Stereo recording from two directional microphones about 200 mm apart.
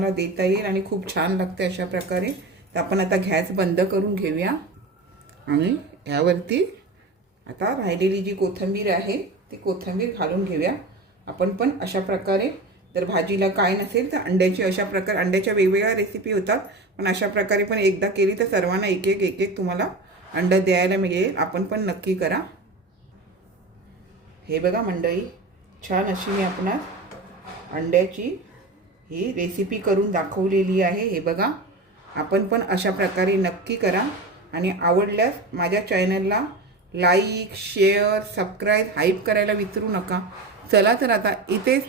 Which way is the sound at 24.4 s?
50° right (ahead or behind).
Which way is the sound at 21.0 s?
60° right (ahead or behind).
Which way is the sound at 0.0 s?
55° right (ahead or behind).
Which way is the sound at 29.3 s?
40° right (ahead or behind).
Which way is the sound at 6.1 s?
55° right (ahead or behind).